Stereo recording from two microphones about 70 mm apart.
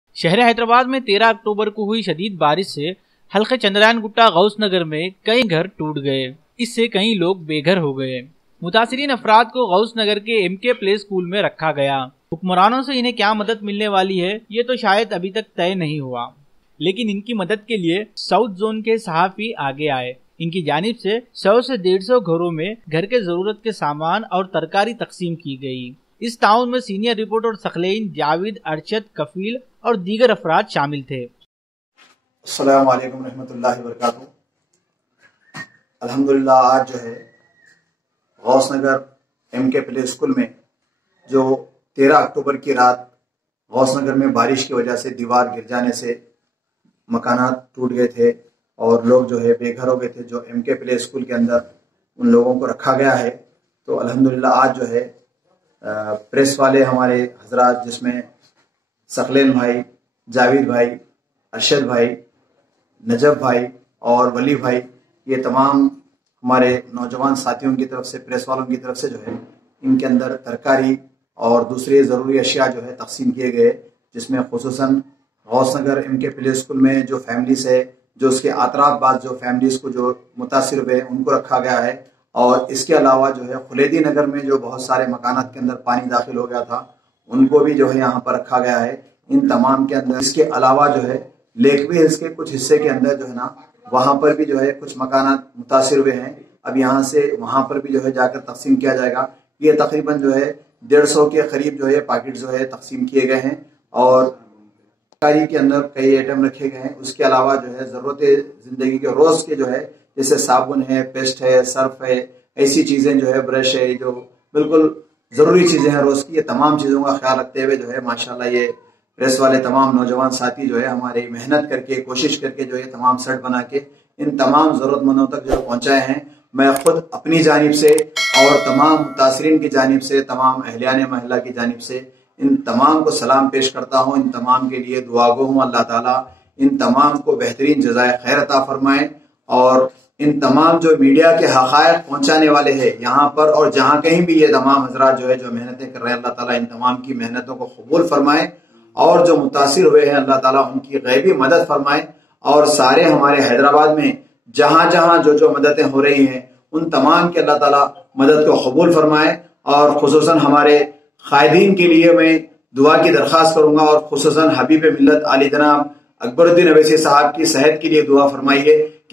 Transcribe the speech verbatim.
शहर हैदराबाद में तेरह अक्टूबर को हुई शदीद बारिश से हल्के चंद्रयान गुट्टा गौस नगर में कई घर टूट गए। इससे कई लोग बेघर हो गए। मुतासिरीन अफराद को गौस नगर के एम के प्ले स्कूल में रखा गया। हुक्मरानों से इन्हें क्या मदद मिलने वाली है ये तो शायद अभी तक तय नहीं हुआ, लेकिन इनकी मदद के लिए साउथ जोन के सहाफी आगे आए। इनकी जानिब से सौ से डेढ़ सौ घरों में घर के जरूरत के सामान और तरकारी तकसीम की गई। इस ताउन में सीनियर रिपोर्टर सकलैन, जावेद, अरशद, कफील और दीगर अफराद शामिल थे। अस्सलाम वालेकुम रहमतुल्लाहि व बरकातुहू। अल्हम्दुलिल्लाह आज जो है गौस नगर एम के प्ले स्कूल में जो तेरह अक्टूबर की रात गौस नगर में बारिश की वजह से दीवार गिर जाने से मकानात टूट गए थे और लोग जो है बेघर हो गए थे, जो एम के प्ले स्कूल के अंदर उन लोगों को रखा गया है। तो अल्हम्दुलिल्लाह आज जो है आ, प्रेस वाले हमारे हजरात, जिसमें सकलैन भाई, जावेद भाई, अरशद भाई, नजब भाई और वली भाई, ये तमाम हमारे नौजवान साथियों की तरफ से, प्रेस वालों की तरफ से जो है इनके अंदर तरकारी और दूसरे ज़रूरी अशिया जो है तकसीम किए गए, जिसमें खुसूसन गौस नगर एम के प्ले स्कूल में जो फैमिलीज है, जो उसके आतराफ बाद जो फैमिलीज को जो मुतासिर हुए उनको रखा गया है। और इसके अलावा जो है खुलेदी नगर में जो बहुत सारे मकानात के अंदर पानी दाखिल हो गया था उनको भी जो है यहाँ पर रखा गया है इन तमाम के अंदर। इसके अलावा जो है लेकवे हिल्स के कुछ हिस्से के अंदर जो है ना वहाँ पर भी जो है कुछ मकानात मुतासिर हुए हैं। अब यहाँ से वहाँ पर भी जो है जाकर तकसीम किया जाएगा। ये तकरीबन जो है डेढ़ सौ के करीब जो है पैकेट जो है तकसीम किए गए हैं और तरकारी के अंदर कई आइटम रखे गए हैं। उसके अलावा जो है जरूरत जिंदगी के रोज के जो है जैसे साबुन है, पेस्ट है, सर्फ है, ऐसी चीजें जो है, ब्रश है, जो बिल्कुल जरूरी चीजें हैं रोज की, ये तमाम चीजों का ख्याल रखते हुए जो है माशाल्लाह ये प्रेस वाले तमाम नौजवान साथी जो है हमारी मेहनत करके, कोशिश करके जो है तमाम सेट बना के इन तमाम जरूरतमंदों तक जो पहुंचाए हैं। मैं खुद अपनी जानिब से और तमाम मुतासिरीन की जानिब से, तमाम अहलियान महल्ला की जानिब से इन तमाम को सलाम पेश करता हूँ। इन तमाम के लिए दुआगो हूँ अल्लाह ताला इन तमाम को बेहतरीन जज़ाए खैर अता फरमाए और इन तमाम जो मीडिया के हक़ाइक़ पहुंचाने वाले हैं यहाँ पर और जहाँ कहीं भी ये तमाम हजरात जो है जो मेहनतें कर रहे हैं, अल्लाह ताला इन तमाम की मेहनतों को कबूल फरमाए और जो मुतासिर हुए हैं अल्लाह ताला उनकी गैबी मदद फरमाए। और सारे हमारे हैदराबाद में जहां जहां जो जो मददें हो रही हैं उन तमाम के अल्लाह ताला मदद को कबूल फरमाए। और खुसूसन हमारे कायदीन के लिए मैं दुआ की दरख्वास्त करूंगा और खुसूसन हबीब मिल्लत आली जनाब अकबरुद्दीन अवैसी साहब की सेहत के लिए दुआ फरमाइए।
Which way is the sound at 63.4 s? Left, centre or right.
Right.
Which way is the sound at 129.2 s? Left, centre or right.
Right.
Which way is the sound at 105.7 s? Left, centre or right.
Right.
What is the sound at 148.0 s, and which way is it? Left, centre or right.
A man's voice, right.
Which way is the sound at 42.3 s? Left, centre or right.
Right.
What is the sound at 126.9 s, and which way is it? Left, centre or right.
A man's voice, right.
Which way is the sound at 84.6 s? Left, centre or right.
Right.